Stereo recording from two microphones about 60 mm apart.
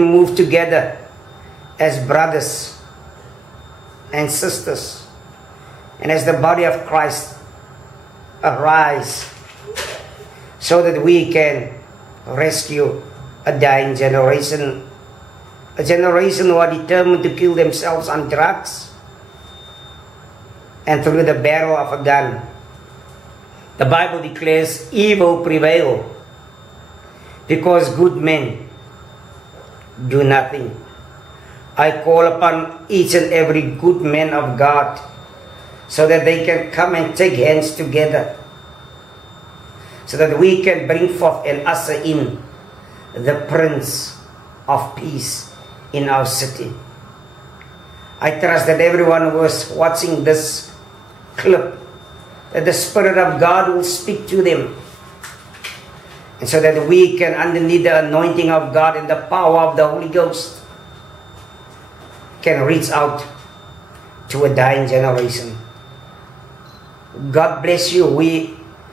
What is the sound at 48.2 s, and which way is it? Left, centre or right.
A man's voice, centre.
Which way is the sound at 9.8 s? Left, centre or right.
Centre.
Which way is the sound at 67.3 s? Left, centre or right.
Centre.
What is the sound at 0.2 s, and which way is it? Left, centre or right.
A man's voice, centre.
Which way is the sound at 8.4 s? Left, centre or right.
Centre.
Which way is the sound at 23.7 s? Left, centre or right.
Centre.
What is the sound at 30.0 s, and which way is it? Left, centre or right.
A man's voice, centre.